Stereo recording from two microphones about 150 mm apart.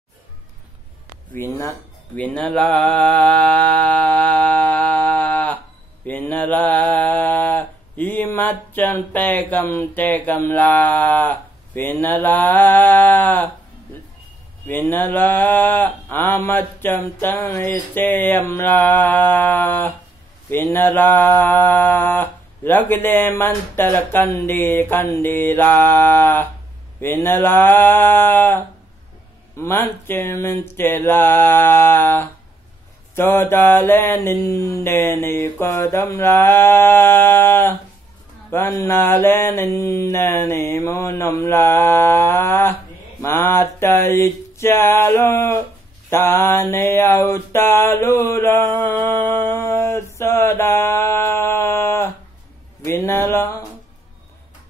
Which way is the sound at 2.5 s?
5° left (ahead or behind).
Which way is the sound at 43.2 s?
15° left (ahead or behind).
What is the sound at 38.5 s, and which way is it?
Mantra, 15° left (ahead or behind).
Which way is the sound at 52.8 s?
15° left (ahead or behind).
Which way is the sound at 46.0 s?
15° left (ahead or behind).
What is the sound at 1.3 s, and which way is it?
Speech, 20° left (ahead or behind).